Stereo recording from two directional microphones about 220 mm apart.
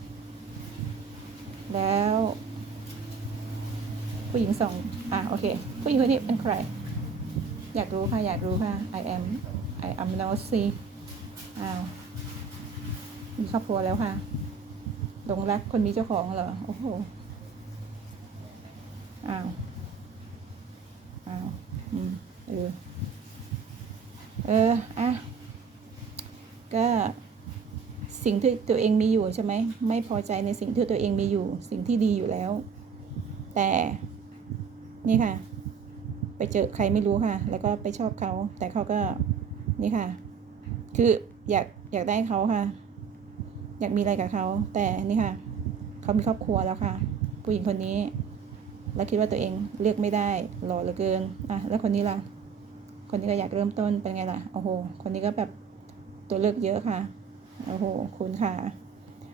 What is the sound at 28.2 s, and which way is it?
A woman's voice, 30° right (ahead or behind).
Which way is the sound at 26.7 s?
30° right (ahead or behind).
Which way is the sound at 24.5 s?
30° right (ahead or behind).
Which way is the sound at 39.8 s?
35° right (ahead or behind).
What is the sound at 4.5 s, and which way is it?
A woman's voice, 25° right (ahead or behind).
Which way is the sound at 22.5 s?
35° right (ahead or behind).